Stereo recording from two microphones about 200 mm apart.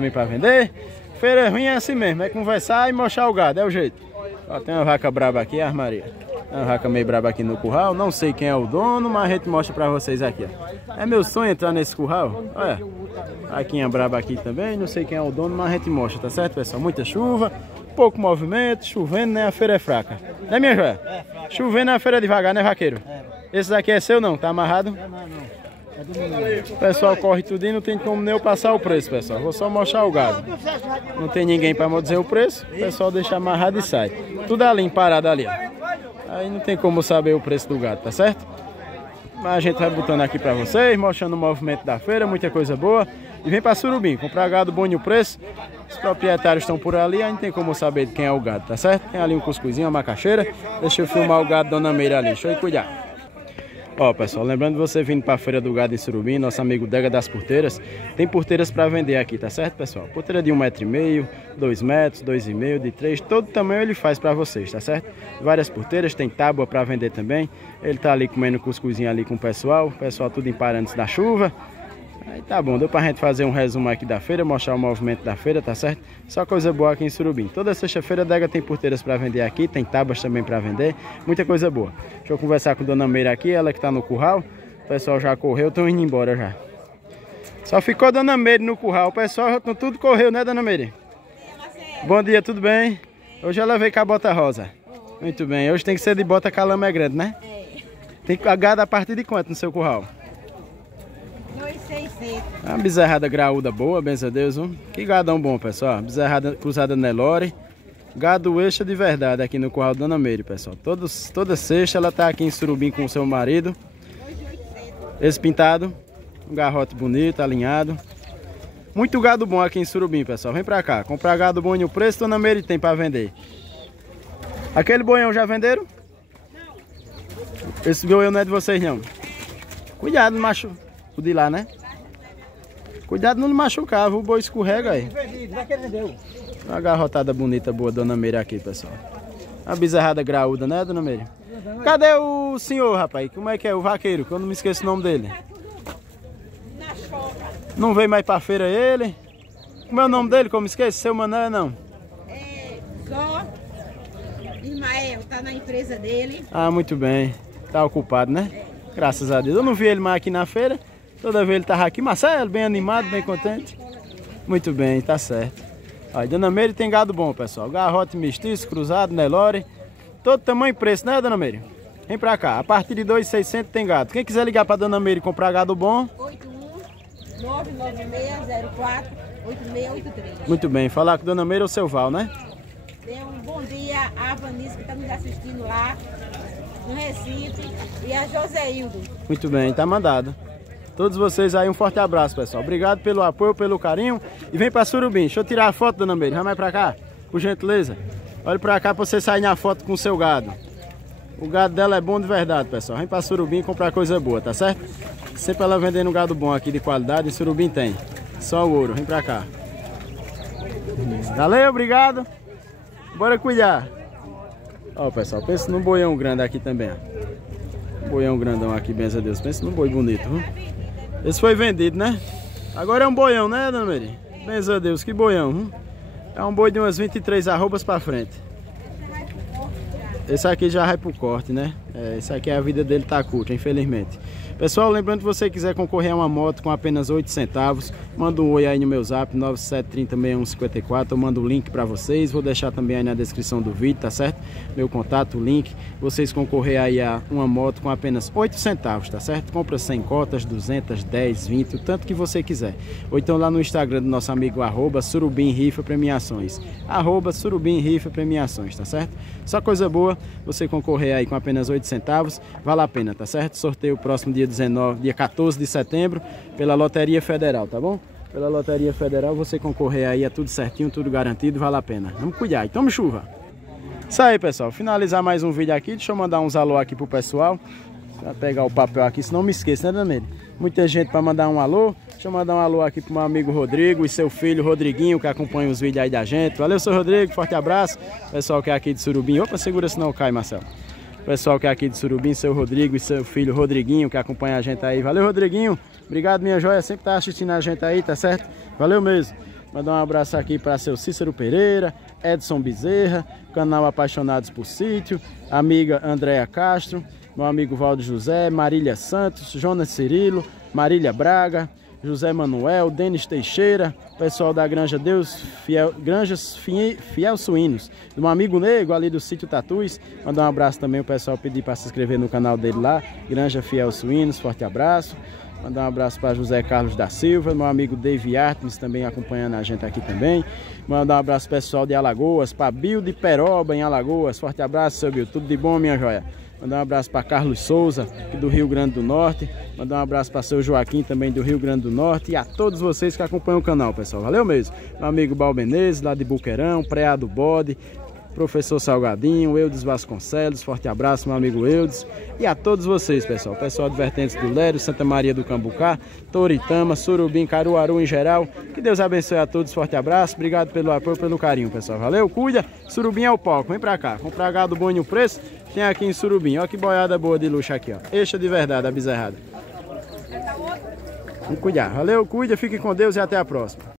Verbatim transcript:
Para vender. Feira ruim é assim mesmo, é conversar e mostrar o gado, é o jeito. Ó, tem uma vaca braba aqui, armaria. Tem uma vaca meio braba aqui no curral, não sei quem é o dono, mas a gente mostra pra vocês aqui, ó. É meu sonho entrar nesse curral, olha. Vaquinha braba aqui também, não sei quem é o dono, mas a gente mostra, tá certo, pessoal? Muita chuva, pouco movimento, chovendo, né? A feira é fraca. Né, minha joia? É fraca. Chovendo a feira é devagar, né, vaqueiro? É. Esse daqui é seu não, tá amarrado? É, não, não. O pessoal corre tudo e não tem como nem eu passar o preço, pessoal. Vou só mostrar o gado. Não tem ninguém para dizer o preço. O pessoal deixa amarrado e sai. Tudo ali, parado ali, ó. Aí não tem como saber o preço do gado, tá certo? Mas a gente vai botando aqui para vocês, mostrando o movimento da feira, muita coisa boa. E vem para Surubim, comprar gado bom e o preço. Os proprietários estão por ali, aí não tem como saber de quem é o gado, tá certo? Tem ali um cuscuzinho, uma macaxeira. Deixa eu filmar o gado Dona Meira ali, deixa eu cuidar. Ó, pessoal, lembrando de você vindo para a Feira do Gado em Surubim, nosso amigo Dega das Porteiras, tem porteiras para vender aqui, tá certo, pessoal? Porteira de um metro e meio, dois metros, dois e meio, de três, todo tamanho ele faz para vocês, tá certo? Várias porteiras, tem tábua para vender também. Ele tá ali comendo cuscuzinho ali com o pessoal, o pessoal tudo em parantes da chuva. Aí tá bom, deu pra gente fazer um resumo aqui da feira, mostrar o movimento da feira, tá certo? Só coisa boa aqui em Surubim. Toda sexta-feira a Dega tem porteiras pra vender aqui, tem tábuas também pra vender, muita coisa boa. Deixa eu conversar com a Dona Meira aqui, ela que tá no curral. O pessoal já correu, estão indo embora já. Só ficou a Dona Meira no curral, o pessoal já tudo correu, né, Dona Meira? Bom dia, tudo bem? Hoje eu levei com a bota rosa. Muito bem, hoje tem que ser de bota que a lama é grande, né? Tem gado a partir de quanto no seu curral? Uma bezerrada graúda boa, benção a Deus, hein? Que gadão bom, pessoal. Bezerrada cruzada Nelore. Gado extra de verdade aqui no curral Dona Meire, pessoal. Todos, toda sexta ela tá aqui em Surubim com o seu marido. Esse pintado. Um garrote bonito, alinhado. Muito gado bom aqui em Surubim, pessoal. Vem pra cá. Comprar gado bom e o preço Dona Meire tem pra vender. Aquele boião já venderam? Esse boião não é de vocês, não. Cuidado, macho. O de lá, né? Cuidado não machucar, o boi escorrega aí. Uma garrotada bonita, boa, Dona Meira aqui, pessoal. Uma bezerrada graúda, né, Dona Meira? Cadê o senhor, rapaz? Como é que é? O vaqueiro, que eu não me esqueço o nome dele. Não veio mais pra feira ele? Como é o nome dele, como me esqueço? Seu Mané, não? É, só Ismael, tá na empresa dele. Ah, muito bem. Tá ocupado, né? Graças a Deus. Eu não vi ele mais aqui na feira. Toda vez ele tava aqui, Marcelo, bem animado, bem contente. Muito bem, tá certo. Olha, Dona Meire tem gado bom, pessoal. Garrote mestiço, cruzado, Nelore. Todo tamanho e preço, né, Dona Meire? Vem pra cá. A partir de dois mil e seiscentos tem gado. Quem quiser ligar pra Dona Meire e comprar gado bom... oito um nove nove seis zero quatro oito seis oito três. Muito bem. Falar com Dona Meire ou seu Val, né? Dê um bom dia à Vanessa que tá nos assistindo lá no Recife e a Joséildo. Muito bem, tá mandado. Todos vocês aí, um forte abraço, pessoal. Obrigado pelo apoio, pelo carinho. E vem pra Surubim. Deixa eu tirar a foto, Dona Meire. Vai mais pra cá, por gentileza. Olha pra cá pra você sair na foto com o seu gado. O gado dela é bom de verdade, pessoal. Vem pra Surubim comprar coisa boa, tá certo? Sempre ela vendendo um gado bom aqui de qualidade. Em Surubim tem. Só o ouro. Vem pra cá. Valeu, obrigado. Bora cuidar. Ó, pessoal, pensa num boião grande aqui também, ó. Boião grandão aqui, benza a Deus. Pensa num boi bonito, viu? Esse foi vendido, né? Agora é um boião, né, dona Mary? Benza a Deus, que boião, viu? É um boi de umas vinte e três arrobas pra frente. Esse aqui já vai pro corte, né? É, esse aqui a vida dele tá curta, infelizmente. Pessoal, lembrando que se você quiser concorrer a uma moto com apenas oito centavos, manda um oi aí no meu zap nove sete três zero seis um cinco quatro. Eu mando o link pra vocês, vou deixar também aí na descrição do vídeo, tá certo? Meu contato, o link. Vocês concorrer aí a uma moto com apenas oito centavos, tá certo? Compra cem cotas, duzentas, dez, vinte, o tanto que você quiser. Ou então lá no Instagram do nosso amigo arroba Surubim Rifa Premiações. Arroba Surubim Rifa Premiações, tá certo? Só coisa boa, você concorrer aí com apenas oito centavos, vale a pena, tá certo? Sorteio próximo dia dezenove, dia quatorze de setembro, pela Loteria Federal, tá bom? Pela Loteria Federal você concorrer aí, é tudo certinho, tudo garantido, vale a pena. Vamos cuidar e tome chuva. Isso aí, pessoal, finalizar mais um vídeo aqui, deixa eu mandar uns alô aqui pro pessoal. Vou pegar o papel aqui, senão me esqueça, né, Daniel? Muita gente para mandar um alô. Deixa eu mandar um alô aqui pro meu amigo Rodrigo e seu filho Rodriguinho, que acompanha os vídeos aí da gente. Valeu, seu Rodrigo, forte abraço. Pessoal que é aqui de Surubim. Opa, segura senão cai, Marcelo. Pessoal que é aqui de Surubim, seu Rodrigo e seu filho Rodriguinho, que acompanha a gente aí. Valeu, Rodriguinho. Obrigado, minha joia. Sempre tá assistindo a gente aí, tá certo? Valeu mesmo. Mandar um abraço aqui para seu Cícero Pereira, Edson Bezerra, canal Apaixonados por Sítio, amiga Andréa Castro, meu amigo Valdo José, Marília Santos, Jonas Cirilo, Marília Braga, José Manuel, Denis Teixeira, pessoal da Granja Deus Fiel, Granjas Fiel Suínos, do meu amigo Nego ali do Sítio Tatus. Mandar um abraço também, o pessoal pedir para se inscrever no canal dele lá, Granja Fiel Suínos, forte abraço. Mandar um abraço para José Carlos da Silva, meu amigo David Artemis também acompanhando a gente aqui também. Mandar um abraço pessoal de Alagoas, para Bio de Peroba em Alagoas, forte abraço, seu Bio, tudo de bom, minha joia. Mandar um abraço para Carlos Souza, aqui do Rio Grande do Norte. Mandar um abraço para seu Joaquim, também do Rio Grande do Norte. E a todos vocês que acompanham o canal, pessoal. Valeu mesmo. Meu amigo Balbenese, lá de Buqueirão, Preá do Bode, Professor Salgadinho, Eudes Vasconcelos. Forte abraço, meu amigo Eudes. E a todos vocês, pessoal. Pessoal de Vertentes do Lério, Santa Maria do Cambucá, Toritama, Surubim, Caruaru em geral. Que Deus abençoe a todos. Forte abraço. Obrigado pelo apoio, pelo carinho, pessoal. Valeu, cuida. Surubim é o palco. Vem pra cá. Comprar gado bom no preço. Tem aqui em Surubim. Olha que boiada boa de luxo aqui, ó. Eixa de verdade, a bezerrada. Vamos cuidar. Valeu, cuida, fique com Deus e até a próxima.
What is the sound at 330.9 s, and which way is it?
Speech, 20° left (ahead or behind).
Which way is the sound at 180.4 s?
5° left (ahead or behind).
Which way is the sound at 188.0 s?
20° right (ahead or behind).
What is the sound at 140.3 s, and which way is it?
Speech, 5° left (ahead or behind).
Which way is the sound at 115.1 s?
Centre (ahead or behind).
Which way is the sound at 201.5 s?
5° left (ahead or behind).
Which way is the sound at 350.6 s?
10° left (ahead or behind).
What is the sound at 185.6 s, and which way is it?
Speech, 20° right (ahead or behind).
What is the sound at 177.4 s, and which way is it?
Bird, 25° right (ahead or behind).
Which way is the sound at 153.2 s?
55° right (ahead or behind).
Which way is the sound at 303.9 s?
20° left (ahead or behind).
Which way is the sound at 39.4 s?
Centre (ahead or behind).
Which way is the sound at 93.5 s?
Centre (ahead or behind).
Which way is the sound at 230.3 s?
Centre (ahead or behind).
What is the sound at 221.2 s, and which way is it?
Speech, centre (ahead or behind).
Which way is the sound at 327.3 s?
20° left (ahead or behind).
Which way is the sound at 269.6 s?
15° right (ahead or behind).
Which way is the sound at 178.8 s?
25° right (ahead or behind).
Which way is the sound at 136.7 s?
5° left (ahead or behind).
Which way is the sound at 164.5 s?
5° right (ahead or behind).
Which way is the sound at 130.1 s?
Centre (ahead or behind).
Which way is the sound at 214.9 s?
20° left (ahead or behind).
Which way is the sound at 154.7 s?
60° right (ahead or behind).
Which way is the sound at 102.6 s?
Centre (ahead or behind).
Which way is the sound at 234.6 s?
Centre (ahead or behind).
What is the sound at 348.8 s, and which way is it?
Speech, 10° left (ahead or behind).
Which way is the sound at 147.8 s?
5° left (ahead or behind).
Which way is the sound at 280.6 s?
20° left (ahead or behind).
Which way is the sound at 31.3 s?
Centre (ahead or behind).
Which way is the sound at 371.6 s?
5° left (ahead or behind).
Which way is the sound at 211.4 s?
10° left (ahead or behind).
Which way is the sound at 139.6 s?
Centre (ahead or behind).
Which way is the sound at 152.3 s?
50° right (ahead or behind).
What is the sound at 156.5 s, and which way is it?
Speech, centre (ahead or behind).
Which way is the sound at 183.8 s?
20° right (ahead or behind).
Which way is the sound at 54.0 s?
Centre (ahead or behind).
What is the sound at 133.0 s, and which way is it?
Speech, centre (ahead or behind).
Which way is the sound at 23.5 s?
Centre (ahead or behind).